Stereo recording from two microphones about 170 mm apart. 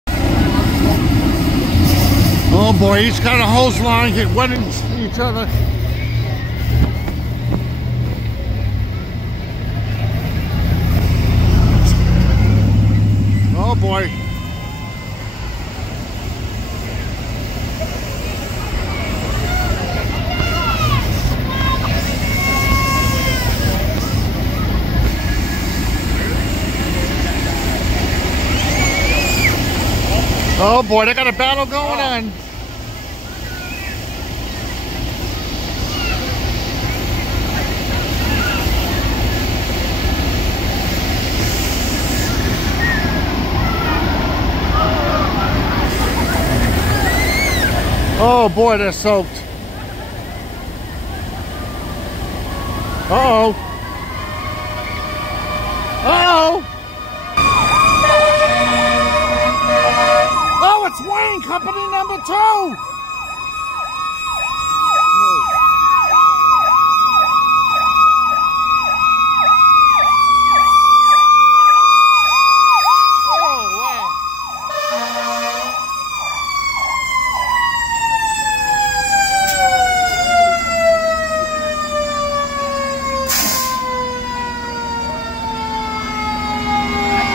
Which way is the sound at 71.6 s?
10° left (ahead or behind).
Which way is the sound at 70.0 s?
25° left (ahead or behind).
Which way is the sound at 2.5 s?
Centre (ahead or behind).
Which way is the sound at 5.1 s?
20° left (ahead or behind).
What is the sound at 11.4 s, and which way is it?
Vehicle, 35° left (ahead or behind).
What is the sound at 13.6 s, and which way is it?
Vehicle, centre (ahead or behind).